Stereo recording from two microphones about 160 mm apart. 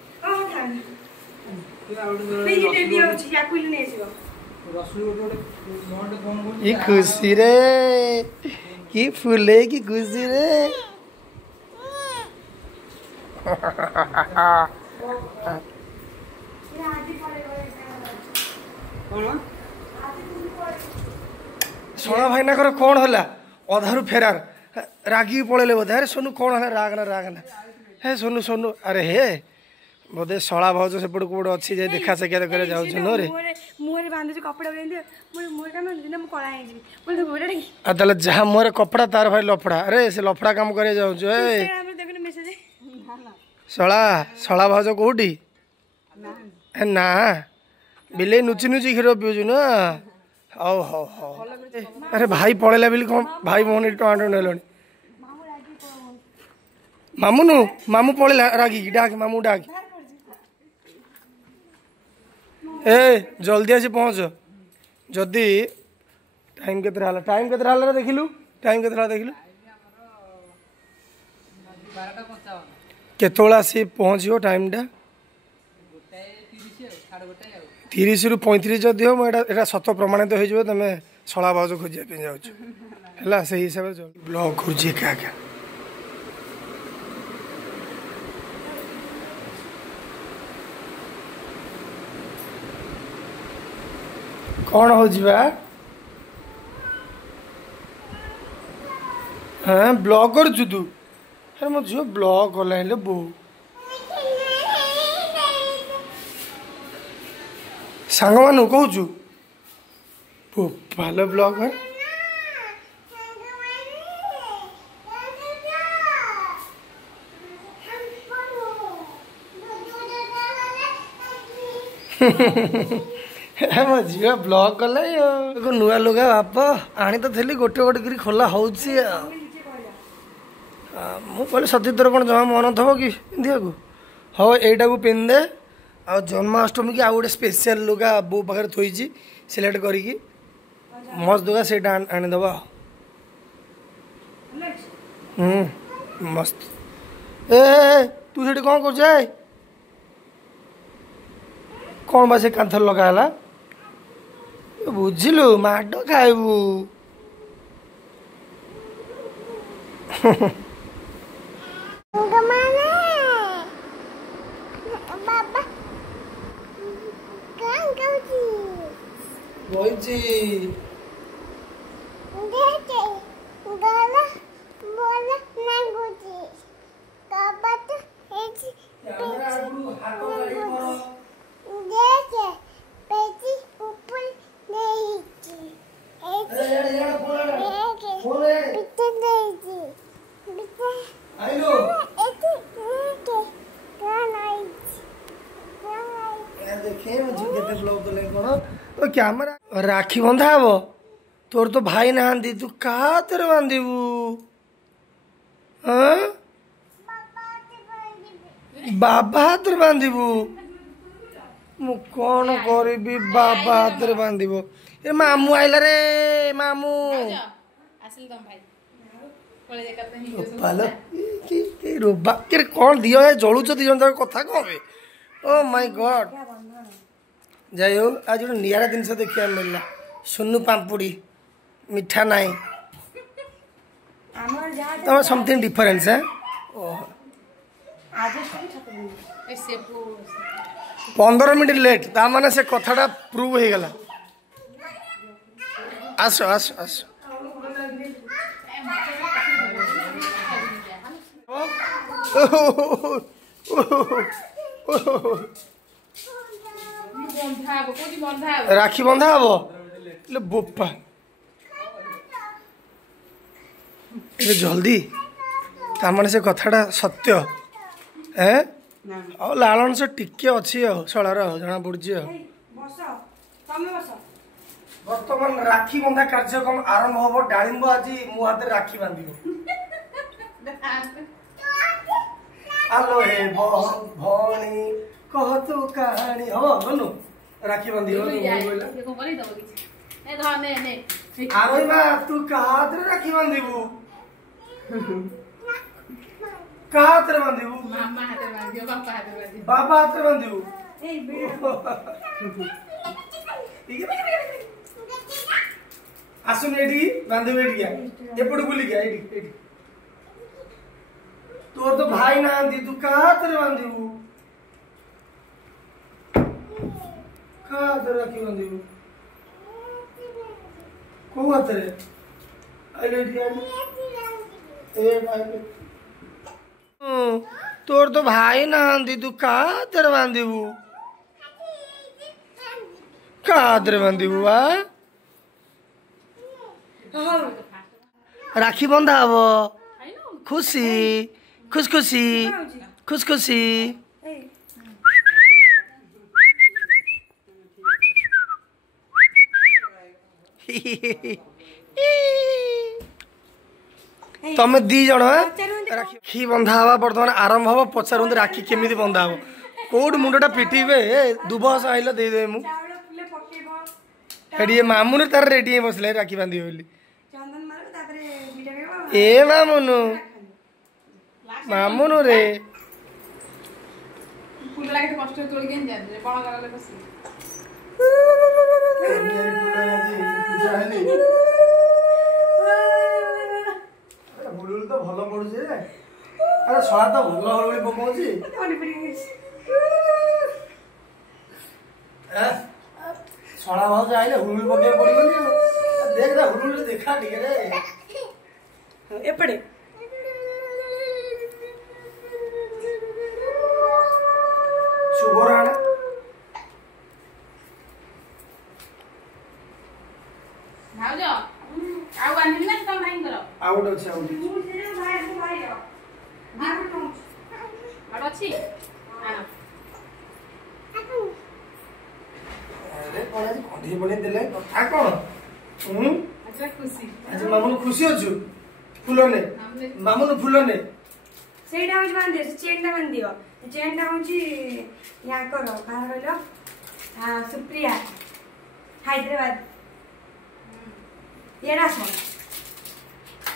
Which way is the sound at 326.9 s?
Centre (ahead or behind).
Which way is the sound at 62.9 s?
5° right (ahead or behind).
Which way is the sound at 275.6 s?
10° left (ahead or behind).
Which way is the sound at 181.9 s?
25° right (ahead or behind).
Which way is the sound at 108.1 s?
10° right (ahead or behind).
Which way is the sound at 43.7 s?
5° right (ahead or behind).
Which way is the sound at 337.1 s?
80° right.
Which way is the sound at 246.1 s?
10° right (ahead or behind).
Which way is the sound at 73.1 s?
Centre (ahead or behind).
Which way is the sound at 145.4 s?
20° right (ahead or behind).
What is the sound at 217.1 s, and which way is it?
A woman's voice, 50° right (ahead or behind).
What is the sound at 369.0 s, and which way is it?
Speech, 10° right (ahead or behind).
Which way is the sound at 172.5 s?
30° right (ahead or behind).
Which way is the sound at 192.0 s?
20° right (ahead or behind).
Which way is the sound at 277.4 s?
10° left (ahead or behind).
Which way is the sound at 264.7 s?
15° right (ahead or behind).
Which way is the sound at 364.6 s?
10° right (ahead or behind).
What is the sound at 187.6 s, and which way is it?
Child singing, centre (ahead or behind).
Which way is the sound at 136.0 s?
5° left (ahead or behind).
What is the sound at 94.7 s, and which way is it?
Speech, 15° left (ahead or behind).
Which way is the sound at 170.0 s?
55° right (ahead or behind).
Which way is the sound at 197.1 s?
45° left (ahead or behind).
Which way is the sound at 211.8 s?
10° right (ahead or behind).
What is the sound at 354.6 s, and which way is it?
A man's voice, 5° right (ahead or behind).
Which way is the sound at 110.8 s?
5° right (ahead or behind).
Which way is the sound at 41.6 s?
50° left (ahead or behind).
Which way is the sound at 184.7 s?
15° right (ahead or behind).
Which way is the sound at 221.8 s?
5° left (ahead or behind).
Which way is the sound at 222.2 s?
15° right (ahead or behind).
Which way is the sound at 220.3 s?
35° left (ahead or behind).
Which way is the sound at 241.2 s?
10° right (ahead or behind).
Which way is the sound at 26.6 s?
20° right (ahead or behind).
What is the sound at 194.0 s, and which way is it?
Child singing, 15° right (ahead or behind).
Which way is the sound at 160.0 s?
5° right (ahead or behind).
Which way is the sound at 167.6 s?
30° right (ahead or behind).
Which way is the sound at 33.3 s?
35° left (ahead or behind).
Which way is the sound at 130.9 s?
5° right (ahead or behind).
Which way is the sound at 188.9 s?
30° right (ahead or behind).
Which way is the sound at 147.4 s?
30° right (ahead or behind).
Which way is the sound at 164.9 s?
20° right (ahead or behind).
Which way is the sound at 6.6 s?
5° right (ahead or behind).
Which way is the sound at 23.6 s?
15° right (ahead or behind).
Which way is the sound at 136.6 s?
20° right (ahead or behind).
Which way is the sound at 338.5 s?
5° right (ahead or behind).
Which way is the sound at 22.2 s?
10° right (ahead or behind).